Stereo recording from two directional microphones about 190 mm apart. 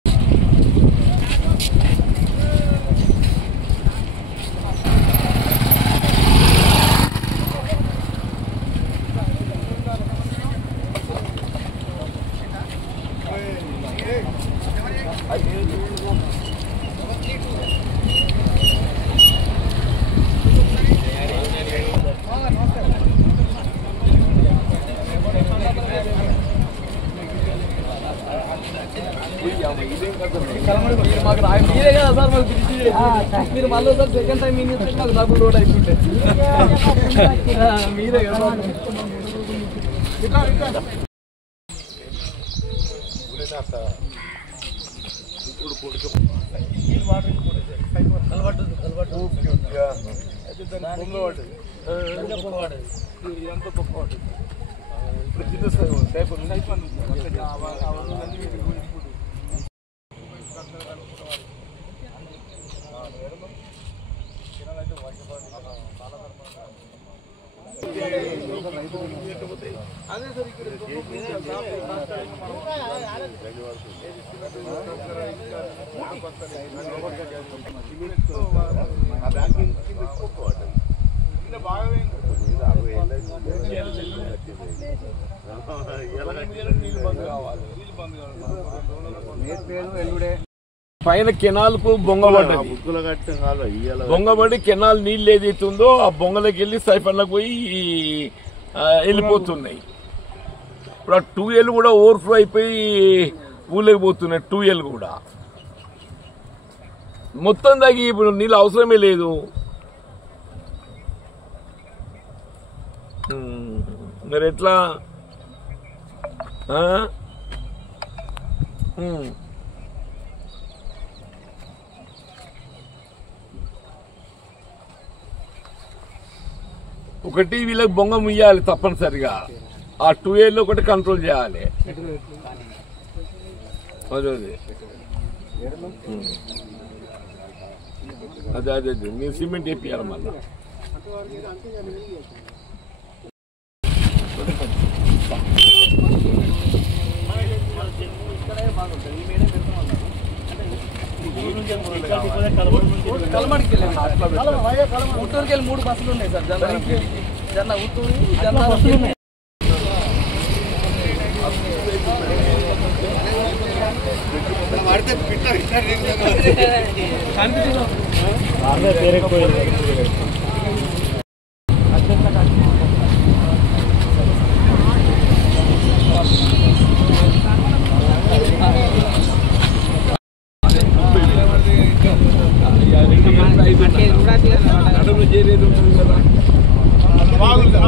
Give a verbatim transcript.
మీరే కదా సార్ మాకు మీరు మళ్ళీ సార్ సెకండ్ టైం మీరే నాకు డబ్బులు లోడ్ అయిపోతే మీరే కదా ఎంత పక్క పడుతుంది ఇప్పుడు అదే సార్ ఇక్కడ పైన కెనాల్ కు బొంగ పడ్డది బొంగబడి కెనాల్ నీళ్ళు ఏదైతుందో ఆ బొంగలోకి వెళ్ళి సైఫన్లకు పోయి వెళ్ళిపోతున్నాయి. ఇప్పుడు ఆ టూ ఎల్ కూడా ఓవర్ఫ్లో అయిపోయి ఊళ్ళకి పోతున్నాయి. టూ ఎల్ కూడా మొత్తం తగ్గి ఇప్పుడు నీళ్ళు అవసరమే లేదు. మరి ఎట్లా ఒకటి వీళ్ళకి బొంగ ముయ్యాలి తప్పనిసరిగా. ఆ టూ ఇయర్ లో ఒకటి కంట్రోల్ చేయాలి. అదే అదే అదే మీరు సిమెంట్ వేపియాలి మళ్ళా. కలమడికి ఉట్టూరుకి వెళ్ళి మూడు బస్సులు ఉన్నాయి సార్. జన జన ఉట్టూరు జన నడుము చేరేది ఉంటుంది కదా.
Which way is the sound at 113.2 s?
45° left (ahead or behind).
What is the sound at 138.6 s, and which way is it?
Speech, 10° left (ahead or behind).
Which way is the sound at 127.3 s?
5° left (ahead or behind).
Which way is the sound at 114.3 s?
10° left (ahead or behind).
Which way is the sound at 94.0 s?
5° left (ahead or behind).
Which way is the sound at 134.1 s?
5° left (ahead or behind).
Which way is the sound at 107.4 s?
10° left (ahead or behind).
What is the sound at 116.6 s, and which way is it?
Speech, 10° left (ahead or behind).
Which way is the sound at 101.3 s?
5° left (ahead or behind).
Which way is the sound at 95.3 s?
10° left (ahead or behind).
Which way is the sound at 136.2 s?
60° left (ahead or behind).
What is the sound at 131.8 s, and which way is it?
Speech, 40° left (ahead or behind).